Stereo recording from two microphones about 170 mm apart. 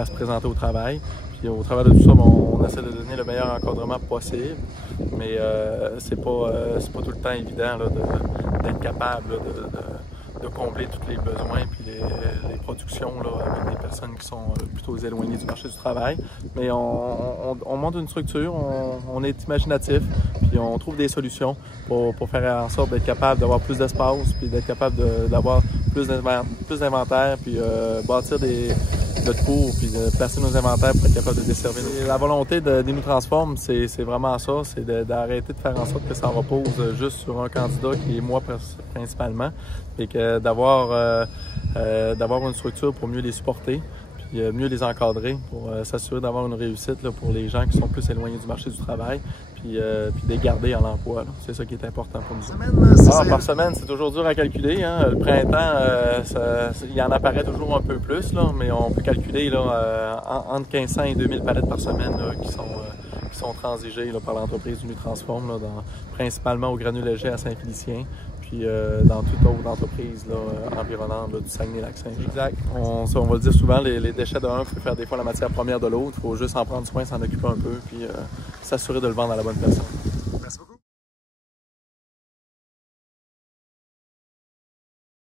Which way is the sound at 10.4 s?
10° left (ahead or behind).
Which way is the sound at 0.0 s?
10° left (ahead or behind).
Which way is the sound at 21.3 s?
10° left (ahead or behind).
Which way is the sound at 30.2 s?
5° left (ahead or behind).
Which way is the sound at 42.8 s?
10° left (ahead or behind).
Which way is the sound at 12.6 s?
10° left (ahead or behind).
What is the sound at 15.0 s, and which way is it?
Speech, 10° left (ahead or behind).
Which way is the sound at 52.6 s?
15° left (ahead or behind).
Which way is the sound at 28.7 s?
55° right (ahead or behind).